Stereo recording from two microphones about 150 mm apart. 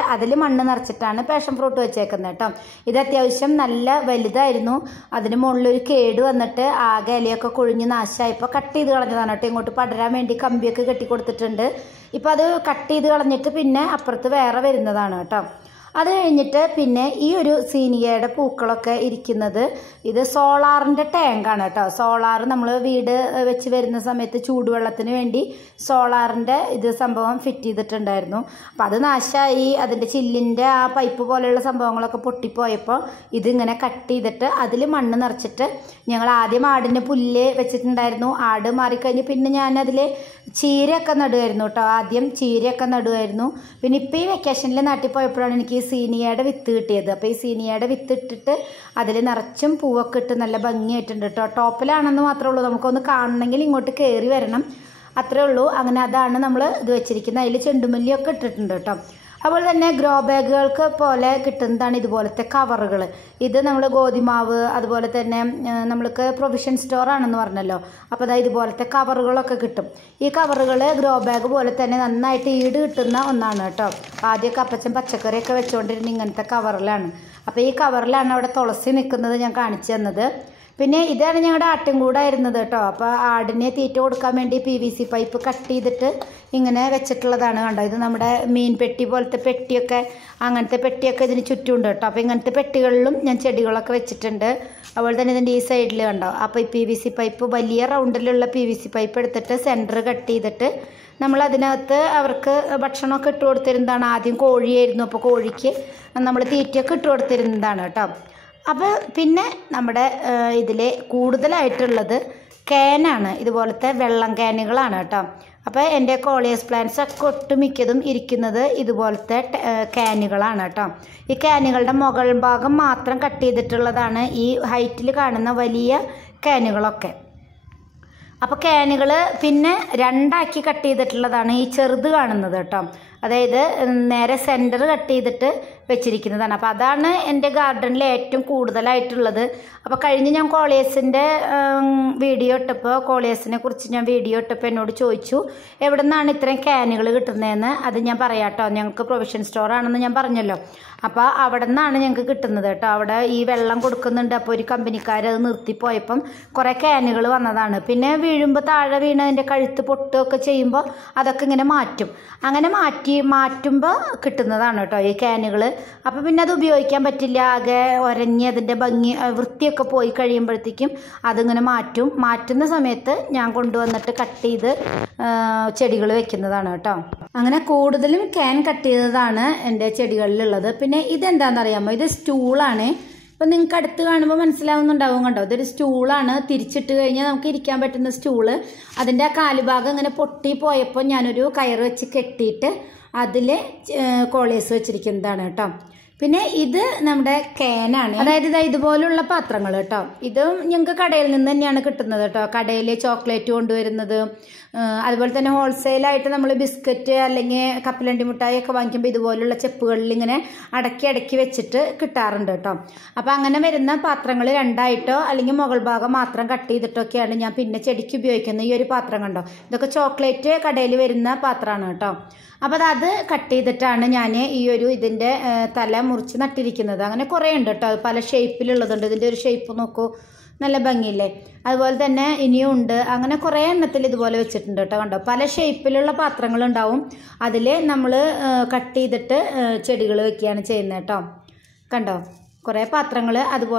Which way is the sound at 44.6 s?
20° left (ahead or behind).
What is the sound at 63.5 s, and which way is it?
A woman's voice, 10° right (ahead or behind).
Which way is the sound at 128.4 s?
Centre (ahead or behind).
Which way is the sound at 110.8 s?
Centre (ahead or behind).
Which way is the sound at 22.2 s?
10° left (ahead or behind).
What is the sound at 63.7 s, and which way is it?
A woman's voice, 10° left (ahead or behind).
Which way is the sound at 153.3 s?
Centre (ahead or behind).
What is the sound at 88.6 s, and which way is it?
A woman's voice, 5° left (ahead or behind).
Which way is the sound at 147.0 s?
10° left (ahead or behind).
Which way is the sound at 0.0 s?
15° left (ahead or behind).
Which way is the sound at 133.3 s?
5° left (ahead or behind).